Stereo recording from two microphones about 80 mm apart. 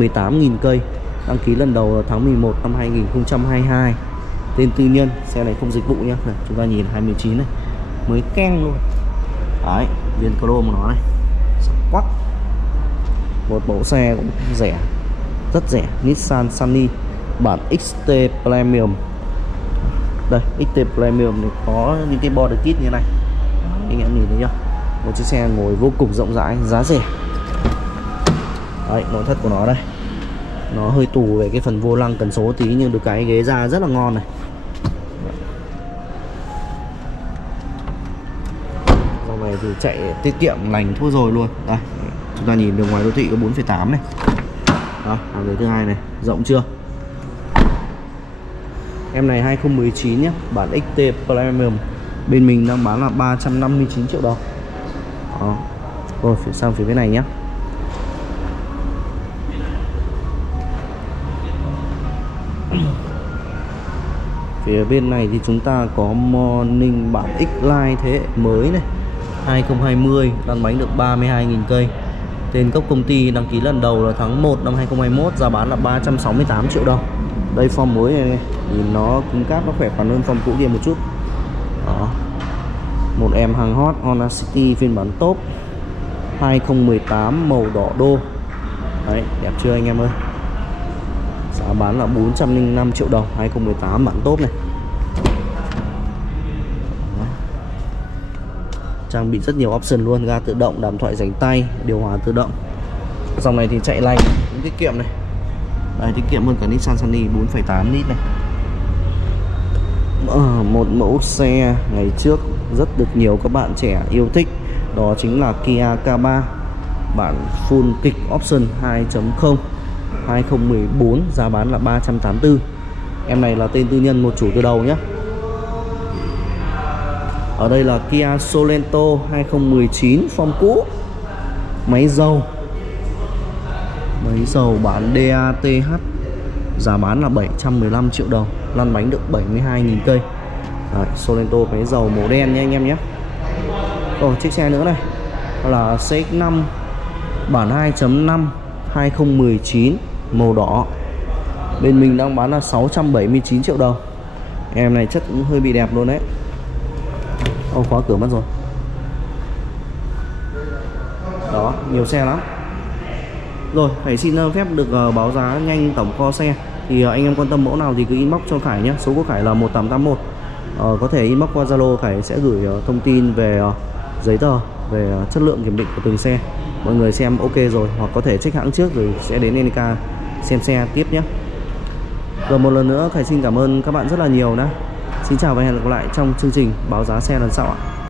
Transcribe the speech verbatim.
mười tám nghìn cây. Đăng ký lần đầu tháng mười một năm hai nghìn không trăm hai mươi hai. Tên tư nhân, xe này không dịch vụ nhá. Này, chúng ta nhìn hai mươi chín này, mới keng luôn. Đấy, viên chrome của nó này, sắc quắc. Một mẫu xe cũng rẻ, rất rẻ, Nissan Sunny bản ích tê Premium. Đây, ích tê Premium này có những cái body kit như này. Anh em nhìn thấy chưa? Một chiếc xe ngồi vô cùng rộng rãi, giá rẻ. Đấy, nội thất của nó đây. Nó hơi tù về cái phần vô lăng cần số tí, nhưng được cái ghế da rất là ngon này. Dòng này thì chạy tiết kiệm lành thua rồi luôn. Đây, chúng ta nhìn đường ngoài đô thị có bốn phẩy tám này. Đó, hàng ghế thứ hai này, rộng chưa? Em này hai không một chín nhé, bản ích tê Premium. Bên mình đang bán là ba trăm năm mươi chín triệu đồng. Đó. Rồi, phía sang phía bên này nhé. Phía bên này thì chúng ta có Morning bản X-Line thế hệ mới này, hai không hai không, lăn bánh được ba mươi hai nghìn cây. Tên gốc công ty đăng ký lần đầu là tháng một năm hai không hai mốt, giá bán là ba trăm sáu mươi tám triệu đồng. Đây form mới này, này nhìn nó cứng cáp, nó khỏe khoắn hơn form cũ kia một chút. Đó. Một em hàng hot Honda City phiên bản top hai không một tám màu đỏ đô. Đấy, đẹp chưa anh em ơi? Giá bán là bốn trăm lẻ năm triệu đồng, hai không một tám bản top này. Đó. Trang bị rất nhiều option luôn, ga tự động, đàm thoại rảnh tay, điều hòa tự động. Dòng này thì chạy lành, cũng tiết kiệm này. Đây, tiết kiệm hơn cả Nissan Sunny bốn phẩy tám lít này. À, một mẫu xe ngày trước rất được nhiều các bạn trẻ yêu thích, đó chính là Kia K ba bản full kịch option hai chấm không hai không một bốn, giá bán là ba trăm tám mươi tư. Em này là tên tư nhân, một chủ từ đầu nhé. Ở đây là Kia Sorento hai không một chín form cũ, máy dầu, máy dầu bản đê a tê hát, giá bán là bảy trăm mười lăm triệu đồng, lăn bánh được bảy mươi hai nghìn cây. Đấy, Sorento máy dầu màu đen nha anh em nhé. Rồi, chiếc xe nữa này là xê ích năm bản hai chấm năm hai không một chín màu đỏ. Bên mình đang bán là sáu trăm bảy mươi chín triệu đồng. Em này chất cũng hơi bị đẹp luôn đấy. Ô, khóa cửa mất rồi. Đó, nhiều xe lắm. Rồi, phải xin phép được uh, báo giá nhanh tổng kho xe. Thì uh, anh em quan tâm mẫu nào thì cứ inbox cho Khải nhé. Số của Khải là một tám tám một. uh, Có thể inbox qua Zalo, Khải sẽ gửi uh, thông tin về uh, giấy tờ, về uh, chất lượng kiểm định của từng xe. Mọi người xem ok rồi, hoặc có thể check hãng trước rồi sẽ đến en ca xem xe tiếp nhé. Rồi một lần nữa Khải xin cảm ơn các bạn rất là nhiều đã. Xin chào và hẹn gặp lại trong chương trình báo giá xe lần sau ạ.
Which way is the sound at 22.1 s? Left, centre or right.
Right.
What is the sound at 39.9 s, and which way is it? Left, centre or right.
Speech, right.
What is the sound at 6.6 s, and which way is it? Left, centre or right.
A man's voice, right.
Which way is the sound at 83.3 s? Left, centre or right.
Right.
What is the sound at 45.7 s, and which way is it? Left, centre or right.
Speech, right.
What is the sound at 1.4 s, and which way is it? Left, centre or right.
A man's voice, right.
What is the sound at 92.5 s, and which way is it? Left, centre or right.
Speech, right.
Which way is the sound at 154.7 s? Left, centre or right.
Right.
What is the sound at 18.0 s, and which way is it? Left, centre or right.
Speech, right.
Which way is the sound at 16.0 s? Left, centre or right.
Right.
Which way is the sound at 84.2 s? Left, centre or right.
Right.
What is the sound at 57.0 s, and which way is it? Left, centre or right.
Speech, right.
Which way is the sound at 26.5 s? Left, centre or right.
Right.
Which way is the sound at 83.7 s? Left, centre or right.
Right.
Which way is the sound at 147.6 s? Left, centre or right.
Right.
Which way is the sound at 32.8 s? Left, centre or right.
Right.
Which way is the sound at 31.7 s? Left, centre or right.
Centre.